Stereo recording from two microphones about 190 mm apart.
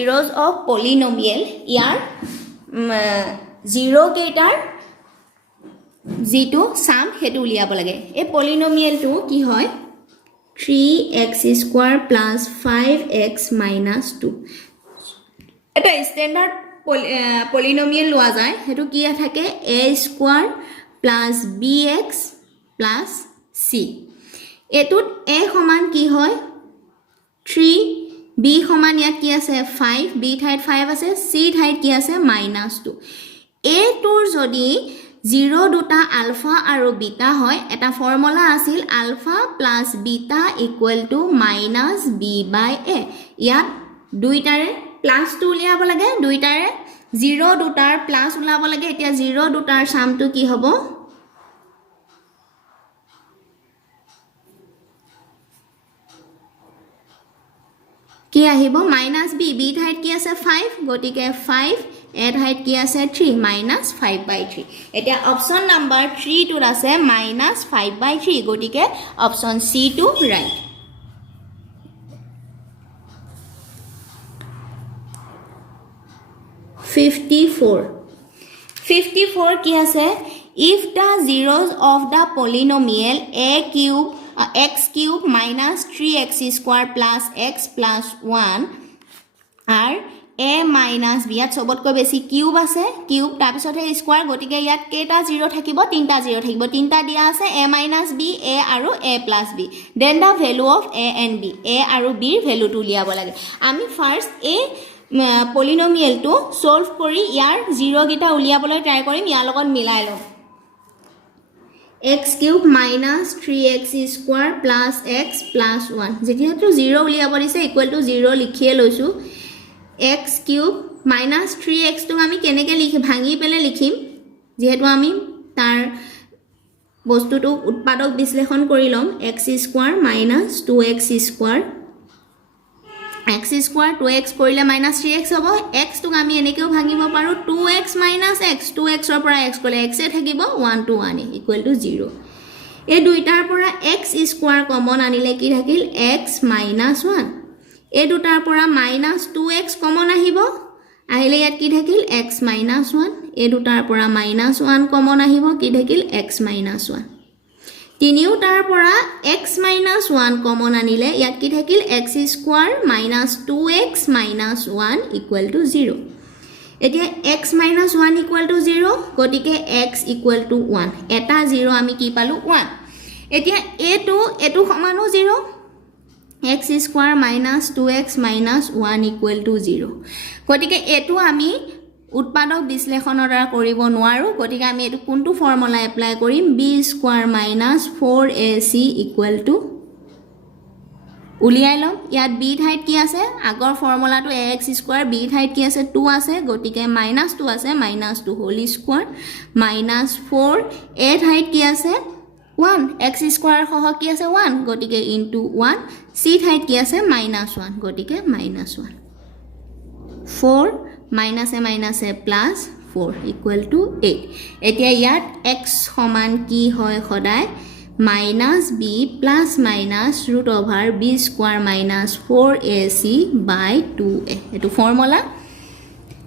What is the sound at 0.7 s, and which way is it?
A woman's voice, 40° right (ahead or behind).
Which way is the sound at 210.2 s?
65° right (ahead or behind).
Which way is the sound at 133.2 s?
60° right (ahead or behind).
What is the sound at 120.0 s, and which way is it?
A woman's voice, 65° right (ahead or behind).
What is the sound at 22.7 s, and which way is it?
A woman's voice, 60° right (ahead or behind).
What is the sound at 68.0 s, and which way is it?
A child's voice, 35° right (ahead or behind).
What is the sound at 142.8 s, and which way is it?
A woman's voice, 65° right (ahead or behind).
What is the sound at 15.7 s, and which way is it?
A woman's voice, 35° right (ahead or behind).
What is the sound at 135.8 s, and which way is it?
A woman's voice, 65° right (ahead or behind).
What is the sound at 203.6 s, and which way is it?
A woman's voice, 55° right (ahead or behind).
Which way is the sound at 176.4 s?
65° right (ahead or behind).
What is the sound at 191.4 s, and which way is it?
A woman's voice, 60° right (ahead or behind).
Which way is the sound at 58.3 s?
60° right (ahead or behind).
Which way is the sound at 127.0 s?
65° right (ahead or behind).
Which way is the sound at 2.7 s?
10° right (ahead or behind).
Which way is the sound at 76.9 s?
65° right (ahead or behind).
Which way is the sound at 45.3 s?
60° right (ahead or behind).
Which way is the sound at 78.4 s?
40° right (ahead or behind).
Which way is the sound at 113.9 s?
60° right (ahead or behind).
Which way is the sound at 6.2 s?
45° right (ahead or behind).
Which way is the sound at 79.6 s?
30° right (ahead or behind).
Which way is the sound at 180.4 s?
50° right (ahead or behind).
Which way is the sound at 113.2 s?
65° right (ahead or behind).